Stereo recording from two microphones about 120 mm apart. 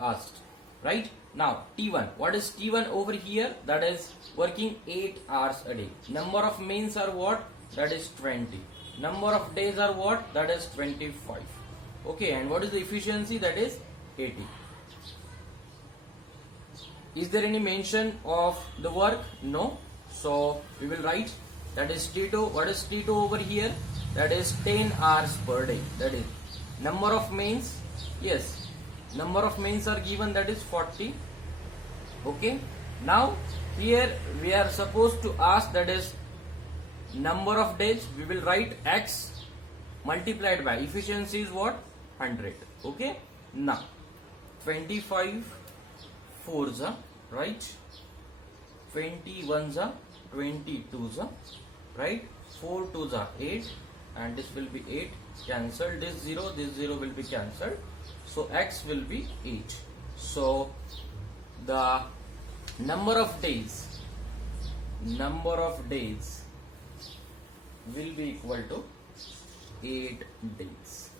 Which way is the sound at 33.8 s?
25° left (ahead or behind).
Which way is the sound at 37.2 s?
25° left (ahead or behind).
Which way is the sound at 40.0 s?
25° left (ahead or behind).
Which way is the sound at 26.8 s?
30° left (ahead or behind).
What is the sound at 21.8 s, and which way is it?
Speech, 30° left (ahead or behind).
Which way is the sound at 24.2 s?
30° left (ahead or behind).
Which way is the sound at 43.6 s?
35° left (ahead or behind).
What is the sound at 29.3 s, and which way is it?
Speech, 35° left (ahead or behind).